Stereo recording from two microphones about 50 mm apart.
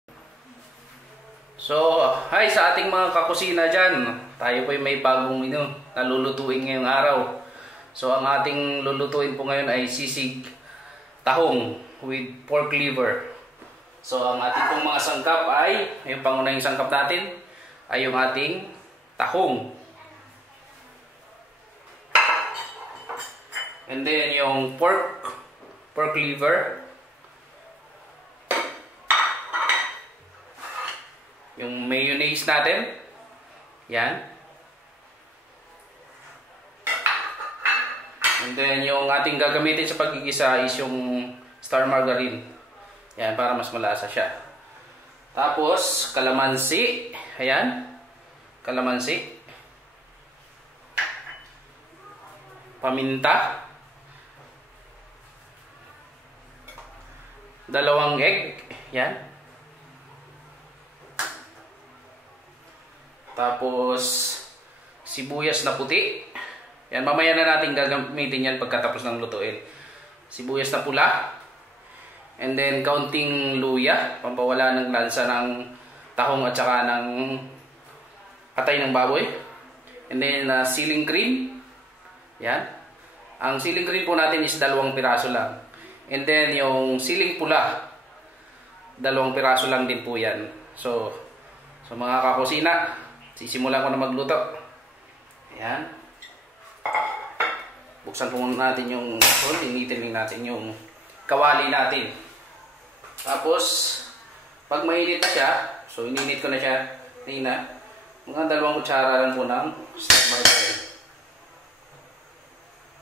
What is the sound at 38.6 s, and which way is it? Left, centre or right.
Cutlery, right.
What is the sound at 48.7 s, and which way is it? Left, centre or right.
A man's voice, centre.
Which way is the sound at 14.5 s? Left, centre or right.
Right.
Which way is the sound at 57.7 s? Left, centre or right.
Right.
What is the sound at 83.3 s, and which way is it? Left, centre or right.
A man's voice, right.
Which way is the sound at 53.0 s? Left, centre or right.
Right.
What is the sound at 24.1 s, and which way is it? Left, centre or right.
Speech, right.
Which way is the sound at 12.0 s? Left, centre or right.
Centre.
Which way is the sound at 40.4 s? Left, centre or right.
Centre.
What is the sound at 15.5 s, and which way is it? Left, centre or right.
Speech, right.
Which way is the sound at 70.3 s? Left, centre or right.
Right.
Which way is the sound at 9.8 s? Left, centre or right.
Right.